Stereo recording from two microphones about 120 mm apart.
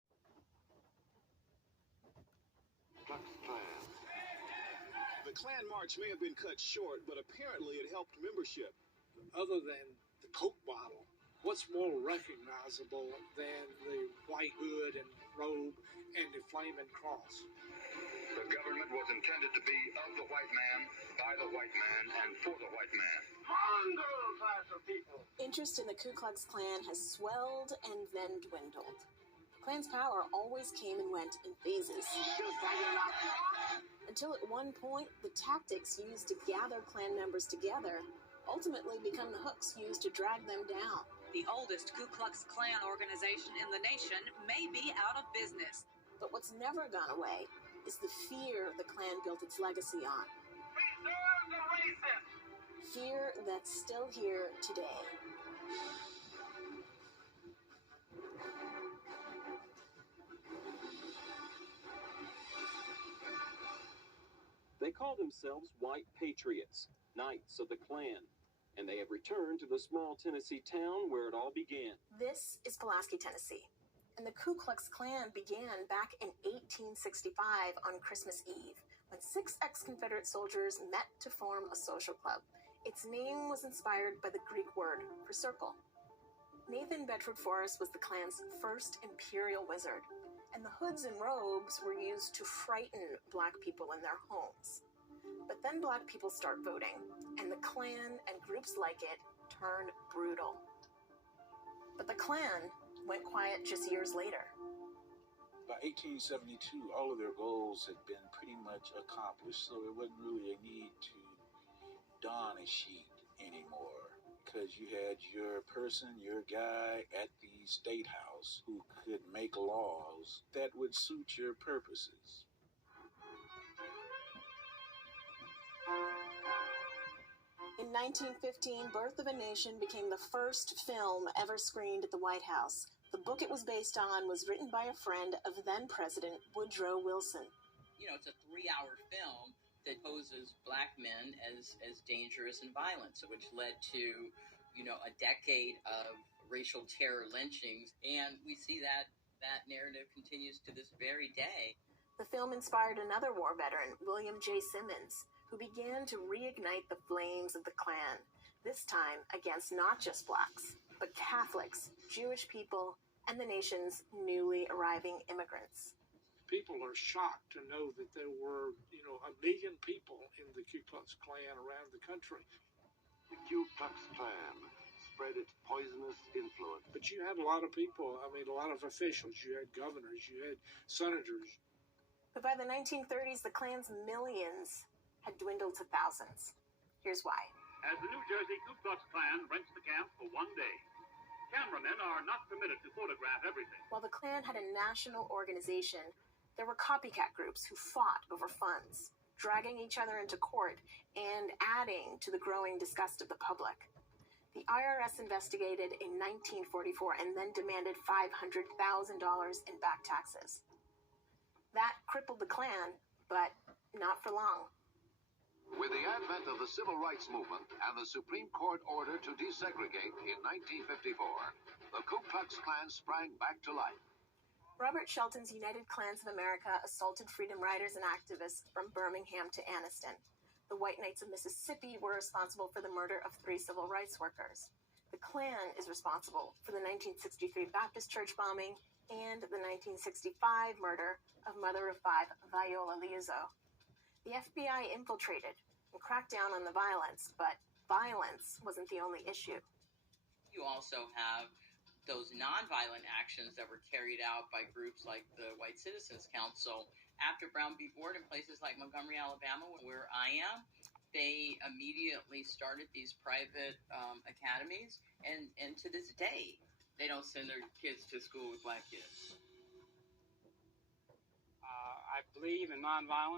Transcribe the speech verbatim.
The Klan march may have been cut short, but apparently it helped membership. Other than the Coke bottle, what's more recognizable than the white hood and robe and the flaming cross? The government was intended to be of the white man, by the white man, and for the white man. Mongrel class of people. Interest in the Ku Klux Klan has swelled and then dwindled. Klan's power always came and went in phases. Until at one point, the tactics used to gather Klan members together ultimately become the hooks used to drag them down. The oldest Ku Klux Klan organization in the nation may be out of business. But what's never gone away is the fear the Klan built its legacy on. Preserve the racist! Fear that's still here today. They call themselves white patriots, knights of the Klan, and they have returned to the small Tennessee town where it all began. This is Pulaski, Tennessee, and the Ku Klux Klan began back in eighteen sixty-five on Christmas Eve, when six ex-Confederate soldiers met to form a social club. Its name was inspired by the Greek word for circle. Nathan Bedford Forrest was the Klan's first imperial wizard, and the hoods and robes were used to frighten black people in their homes. But then black people start voting, and the Klan and groups like it turn brutal. But the Klan went quiet just years later. By eighteen seventy-two, all of their goals had been pretty much accomplished, so there wasn't really a need to don a sheet anymore, because you had your person, your guy at the State House who could make laws that would suit your purposes. In nineteen fifteen, Birth of a Nation became the first film ever screened at the White House. The book it was based on was written by a friend of then-President Woodrow Wilson. You know, it's a three-hour film that poses black men as, as dangerous and violent, so which led to, you know, a decade of racial terror lynchings, and we see that that narrative continues to this very day. The film inspired another war veteran, William J. Simmons, who began to reignite the flames of the Klan, this time against not just blacks, but Catholics, Jewish people, and the nation's newly arriving immigrants. People are shocked to know that there were, you know, a million people in the Ku Klux Klan around the country. The Ku Klux Klan spread its poisonous influence. But you had a lot of people, I mean, a lot of officials. You had governors, you had senators. But by the nineteen thirties, the Klan's millions had dwindled to thousands. Here's why. As the New Jersey Ku Klux Klan rents the camp for one day, cameramen are not permitted to photograph everything. While the Klan had a national organization, there were copycat groups who fought over funds, dragging each other into court and adding to the growing disgust of the public. The I R S investigated in nineteen forty-four and then demanded five hundred thousand dollars in back taxes. That crippled the Klan, but not for long. With the advent of the Civil Rights Movement and the Supreme Court order to desegregate in nineteen fifty-four, the Ku Klux Klan sprang back to life. Robert Shelton's United Klans of America assaulted freedom riders and activists from Birmingham to Anniston. The White Knights of Mississippi were responsible for the murder of three civil rights workers. The Klan is responsible for the nineteen sixty-three Baptist church bombing and the nineteen sixty-five murder of mother of five Viola Liuzzo. The F B I infiltrated and cracked down on the violence, but violence wasn't the only issue. You also have those nonviolent actions that were carried out by groups like the White Citizens Council. After Brown v. Board in places like Montgomery, Alabama, where I am, they immediately started these private um, academies, and, and to this day, they don't send their kids to school with black kids. Uh, I believe in nonviolence.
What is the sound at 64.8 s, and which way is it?
Speech, 40° right (ahead or behind).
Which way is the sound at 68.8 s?
40° right (ahead or behind).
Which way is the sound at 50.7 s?
40° right (ahead or behind).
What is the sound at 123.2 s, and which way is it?
Music, 35° right (ahead or behind).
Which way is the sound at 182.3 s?
30° right (ahead or behind).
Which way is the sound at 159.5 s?
35° right (ahead or behind).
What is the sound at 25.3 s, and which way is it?
A woman's voice, 45° right (ahead or behind).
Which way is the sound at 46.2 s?
45° right (ahead or behind).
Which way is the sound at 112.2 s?
35° right (ahead or behind).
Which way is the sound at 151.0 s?
35° right (ahead or behind).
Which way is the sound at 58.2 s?
40° right (ahead or behind).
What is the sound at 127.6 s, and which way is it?
Speech, 35° right (ahead or behind).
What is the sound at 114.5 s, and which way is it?
Speech, 35° right (ahead or behind).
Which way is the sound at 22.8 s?
45° right (ahead or behind).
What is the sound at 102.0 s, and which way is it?
Speech, 35° right (ahead or behind).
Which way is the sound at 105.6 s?
35° right (ahead or behind).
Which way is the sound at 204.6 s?
20° right (ahead or behind).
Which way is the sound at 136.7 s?
35° right (ahead or behind).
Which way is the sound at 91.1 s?
40° right (ahead or behind).